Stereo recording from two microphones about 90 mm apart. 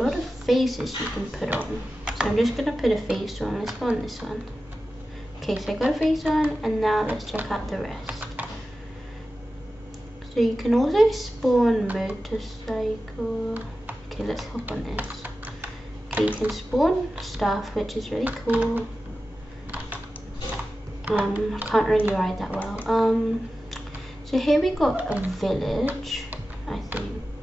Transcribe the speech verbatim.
A lot of faces you can put on. So I'm just gonna put a face on. Let's go on this one. Okay, so I got a face on, and now let's check out the rest. So you can also spawn motorcycle. Okay, let's hop on this. Okay, you can spawn stuff, which is really cool. Um, I can't really ride that well. Um, so here we got a village, I think.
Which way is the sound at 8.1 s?
20° right (ahead or behind).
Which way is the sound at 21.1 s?
20° right (ahead or behind).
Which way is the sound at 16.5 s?
Centre (ahead or behind).